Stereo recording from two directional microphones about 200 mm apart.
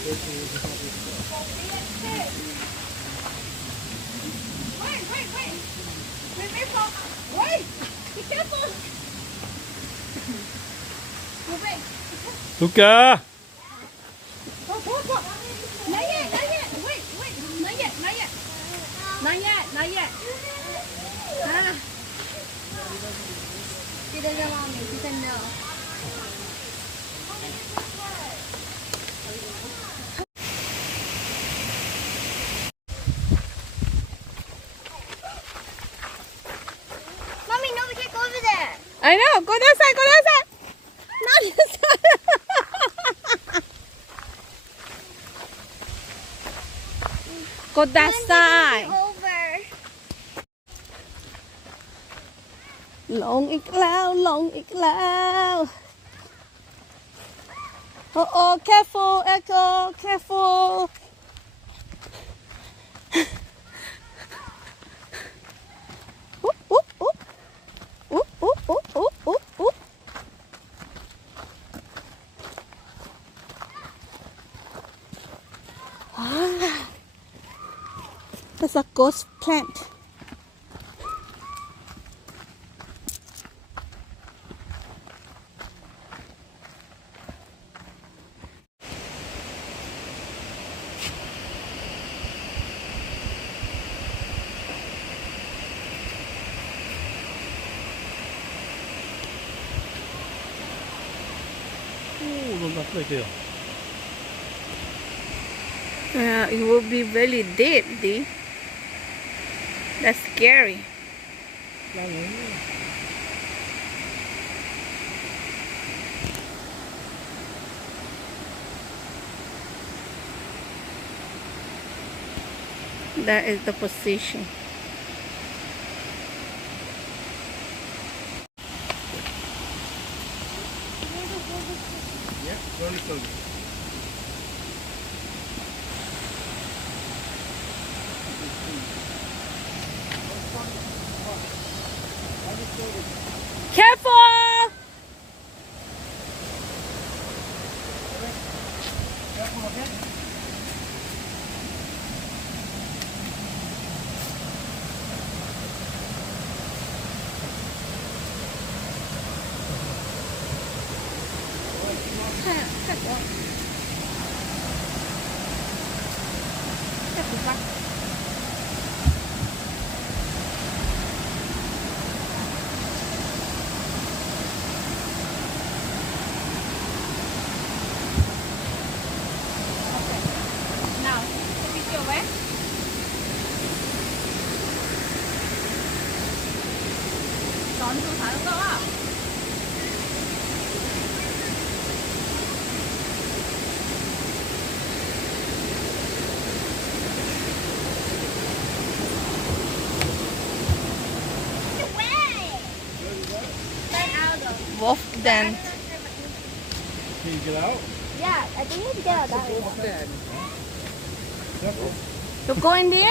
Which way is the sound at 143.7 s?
10° left (ahead or behind).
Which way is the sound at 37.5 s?
Centre (ahead or behind).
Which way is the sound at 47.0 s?
20° left (ahead or behind).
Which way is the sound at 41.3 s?
20° right (ahead or behind).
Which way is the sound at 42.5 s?
5° left (ahead or behind).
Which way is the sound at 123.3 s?
Centre (ahead or behind).